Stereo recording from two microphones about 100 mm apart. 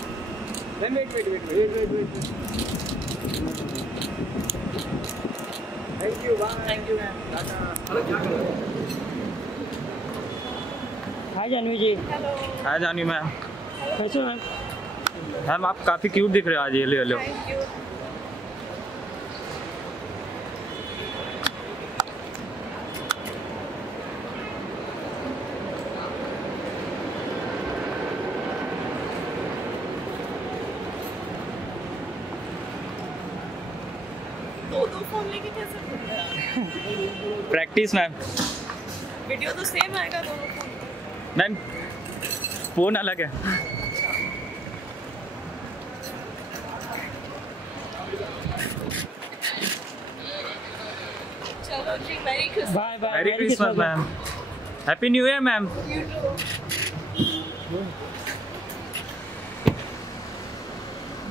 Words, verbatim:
Then wait, wait, wait, wait, wait, wait. Thank you, bye. Thank you, ma'am. Hello, क्या कर रहे हो? Hi Janvi जी. Hello. Hi Janvi ma'am. कैसे हो मैम? मैम आप काफी क्यूट दिख रहे हो आज. ये ले लो. Thank you. दो दो फोन लेके कैसे घूम रहे हो? Practice ma'am. वीडियो तो सेम आएगा दोनों फोन. मैम फोन अलग है. चलो जी merry Christmas. Bye bye. Merry Christmas ma'am. Happy new year ma'am.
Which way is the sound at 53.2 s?
75° left (ahead or behind).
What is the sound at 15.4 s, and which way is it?
Speech, 10° left (ahead or behind).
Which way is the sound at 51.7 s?
Centre (ahead or behind).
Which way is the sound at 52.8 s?
60° left (ahead or behind).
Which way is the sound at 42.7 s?
20° left (ahead or behind).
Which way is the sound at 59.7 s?
Centre (ahead or behind).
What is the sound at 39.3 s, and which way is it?
A woman's voice, 5° right (ahead or behind).